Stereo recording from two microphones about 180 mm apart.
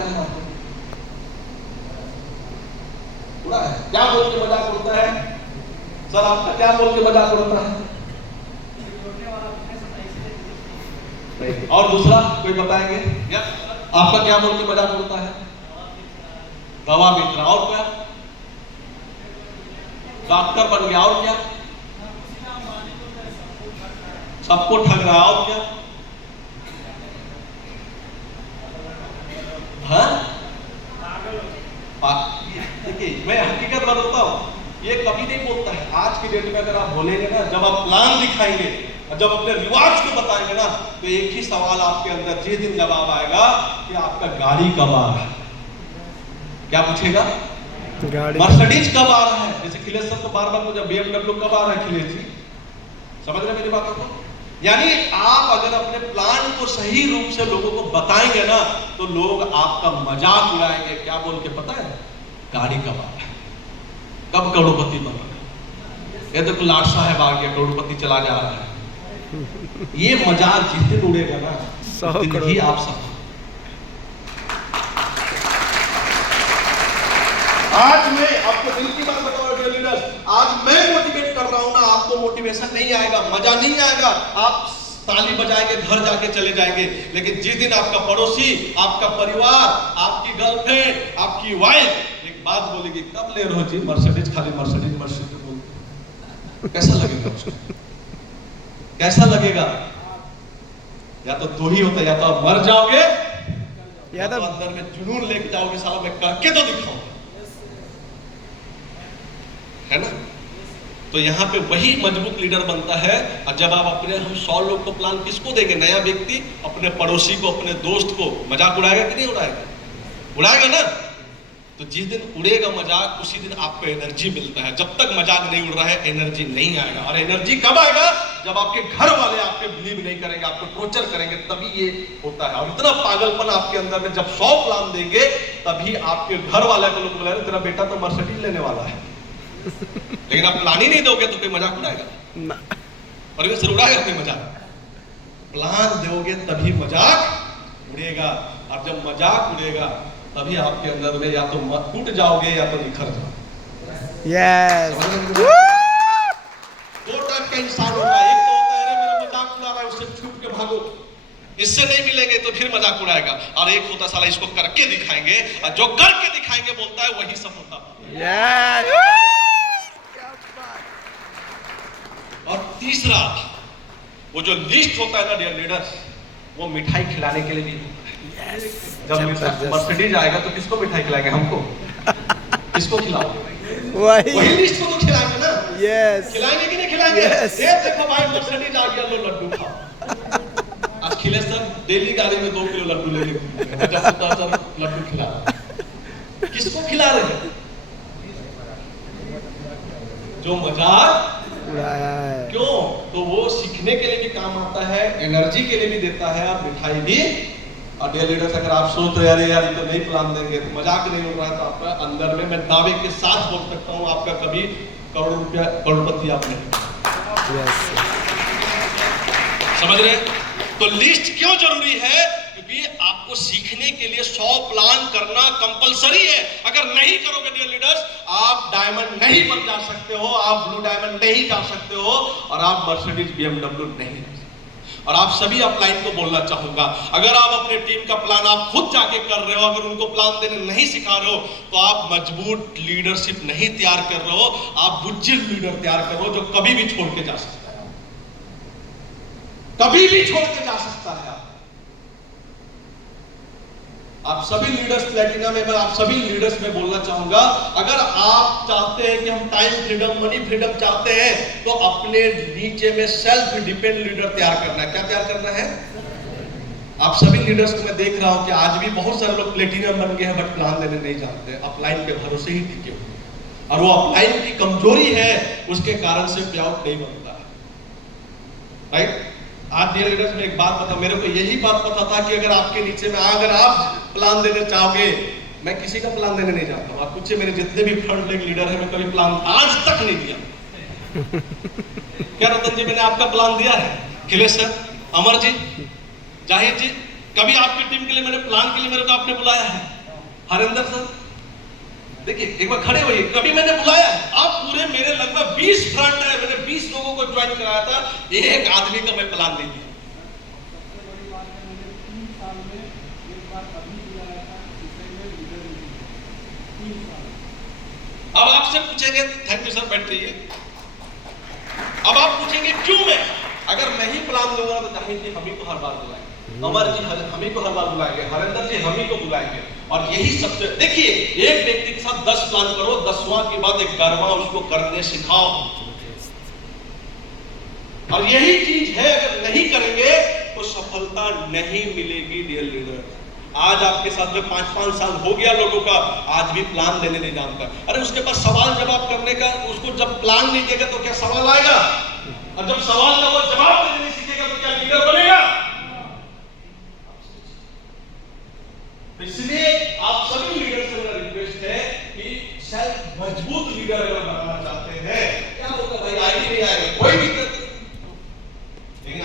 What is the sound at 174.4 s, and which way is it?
A man's voice, 40° right (ahead or behind).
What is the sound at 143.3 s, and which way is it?
A man's voice, 45° right (ahead or behind).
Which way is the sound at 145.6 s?
45° right (ahead or behind).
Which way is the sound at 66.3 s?
35° left (ahead or behind).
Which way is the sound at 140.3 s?
35° right (ahead or behind).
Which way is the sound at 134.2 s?
20° right (ahead or behind).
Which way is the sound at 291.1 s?
10° right (ahead or behind).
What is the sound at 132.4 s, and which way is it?
A man's voice, 20° right (ahead or behind).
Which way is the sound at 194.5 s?
Centre (ahead or behind).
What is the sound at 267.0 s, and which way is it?
A man's voice, 55° right (ahead or behind).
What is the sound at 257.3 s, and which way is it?
A man's voice, 30° right (ahead or behind).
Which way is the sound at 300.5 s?
30° right (ahead or behind).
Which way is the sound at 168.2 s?
5° right (ahead or behind).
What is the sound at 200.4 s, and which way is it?
Speech, 40° right (ahead or behind).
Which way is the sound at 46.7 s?
40° left (ahead or behind).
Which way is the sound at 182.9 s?
25° right (ahead or behind).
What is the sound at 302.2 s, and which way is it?
A man's voice, 30° right (ahead or behind).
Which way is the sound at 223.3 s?
55° right (ahead or behind).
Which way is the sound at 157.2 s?
65° right (ahead or behind).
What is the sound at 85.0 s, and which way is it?
A man's voice, 30° right (ahead or behind).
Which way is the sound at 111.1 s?
40° right (ahead or behind).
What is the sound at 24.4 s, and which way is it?
Speech, 35° left (ahead or behind).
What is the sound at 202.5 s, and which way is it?
Speech, 40° right (ahead or behind).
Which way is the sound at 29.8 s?
40° left (ahead or behind).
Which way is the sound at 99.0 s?
25° right (ahead or behind).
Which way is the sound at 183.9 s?
5° right (ahead or behind).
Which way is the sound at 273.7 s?
50° right (ahead or behind).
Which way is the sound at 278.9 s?
45° right (ahead or behind).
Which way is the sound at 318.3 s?
75° right (ahead or behind).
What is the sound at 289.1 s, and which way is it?
A man's voice, 35° right (ahead or behind).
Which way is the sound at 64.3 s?
35° left (ahead or behind).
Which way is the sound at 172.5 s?
60° right (ahead or behind).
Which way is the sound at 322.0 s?
45° right (ahead or behind).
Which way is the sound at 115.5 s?
40° right (ahead or behind).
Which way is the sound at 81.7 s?
55° left (ahead or behind).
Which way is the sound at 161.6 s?
40° right (ahead or behind).